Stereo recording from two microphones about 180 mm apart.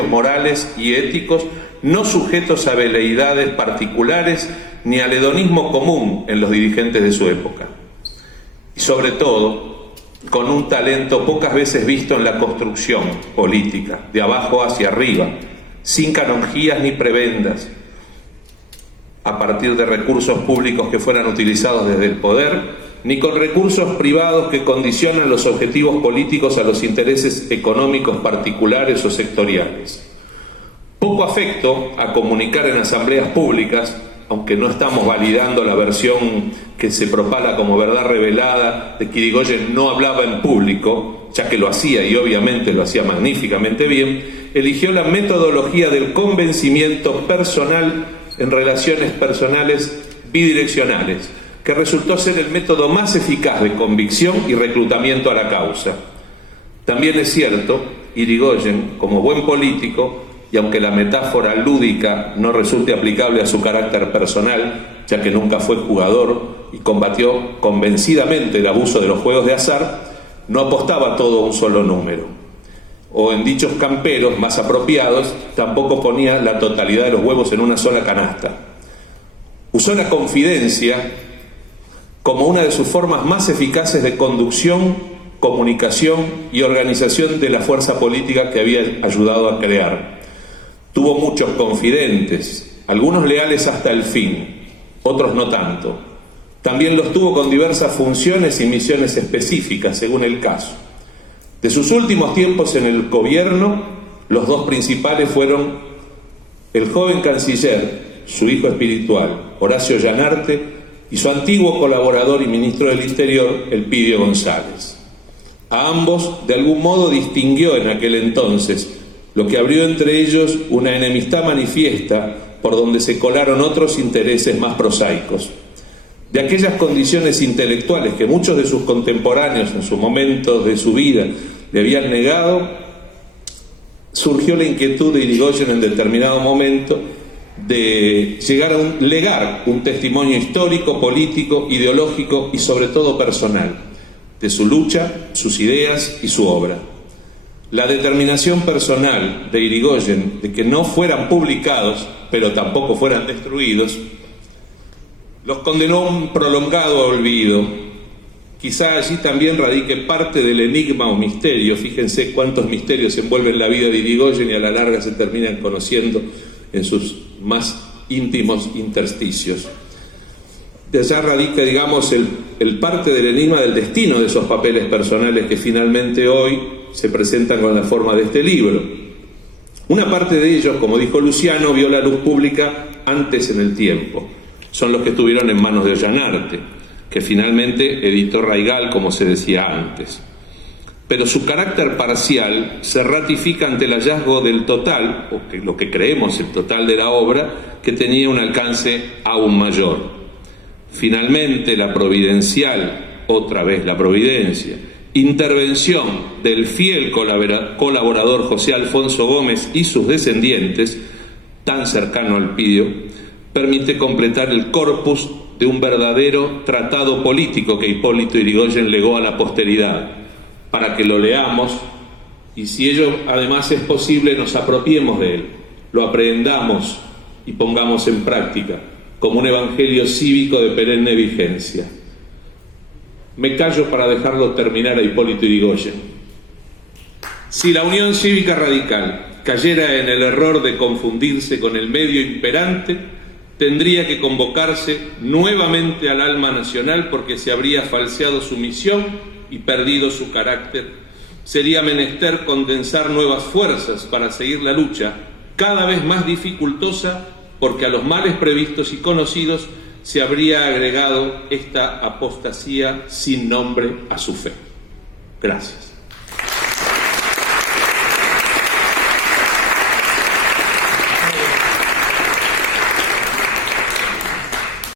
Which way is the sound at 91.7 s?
45° left (ahead or behind).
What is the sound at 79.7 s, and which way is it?
A man's voice, 50° left (ahead or behind).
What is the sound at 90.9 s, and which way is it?
A man's voice, 50° left (ahead or behind).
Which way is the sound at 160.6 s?
50° left (ahead or behind).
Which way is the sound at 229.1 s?
50° left (ahead or behind).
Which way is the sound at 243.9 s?
40° left (ahead or behind).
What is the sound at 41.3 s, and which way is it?
A man's voice, 55° left (ahead or behind).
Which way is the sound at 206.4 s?
75° left (ahead or behind).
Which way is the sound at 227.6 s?
50° left (ahead or behind).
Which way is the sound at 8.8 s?
45° left (ahead or behind).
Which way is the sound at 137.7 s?
45° left (ahead or behind).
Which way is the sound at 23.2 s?
60° left (ahead or behind).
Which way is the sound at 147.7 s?
50° left (ahead or behind).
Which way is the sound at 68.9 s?
45° left (ahead or behind).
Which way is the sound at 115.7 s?
50° left (ahead or behind).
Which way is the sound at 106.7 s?
45° left (ahead or behind).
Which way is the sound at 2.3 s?
45° left (ahead or behind).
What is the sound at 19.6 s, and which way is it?
A man's voice, 45° left (ahead or behind).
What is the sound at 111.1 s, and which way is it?
A man's voice, 50° left (ahead or behind).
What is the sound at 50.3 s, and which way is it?
A man's voice, 60° left (ahead or behind).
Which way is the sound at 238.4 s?
45° left (ahead or behind).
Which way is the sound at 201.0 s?
70° left (ahead or behind).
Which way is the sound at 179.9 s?
50° left (ahead or behind).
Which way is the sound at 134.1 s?
45° left (ahead or behind).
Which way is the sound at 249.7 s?
40° left (ahead or behind).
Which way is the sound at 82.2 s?
45° left (ahead or behind).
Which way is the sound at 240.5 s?
40° left (ahead or behind).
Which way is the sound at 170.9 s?
50° left (ahead or behind).